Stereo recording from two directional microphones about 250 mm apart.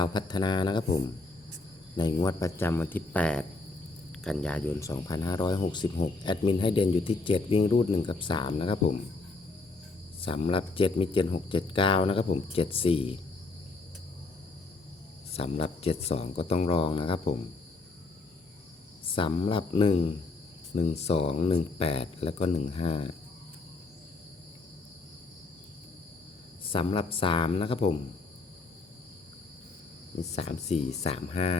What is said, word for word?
พัฒนานะครับผมในงวดประจำวันที่แปดกันยายนสองพันห้าร้อยหกสิบหกแอดมินให้เด่นอยู่ที่เจ็ดวิ่งรูดหนึ่งกับสามนะครับผมสำหรับเจ็ดมีเจ็ดหก เจ็ดเก้านะครับผมเจ็ดสี่สำหรับเจ็ดสองก็ต้องรองนะครับผมสำหรับหนึ่ง หนึ่งสอง หนึ่งแปดแล้วก็หนึ่งห้าสำหรับสามนะครับผมมีสาม สี่ สาม ห้า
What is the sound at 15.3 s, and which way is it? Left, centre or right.
Speech, left.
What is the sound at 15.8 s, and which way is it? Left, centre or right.
Speech, left.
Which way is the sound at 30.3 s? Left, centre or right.
Left.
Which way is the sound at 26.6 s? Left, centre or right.
Left.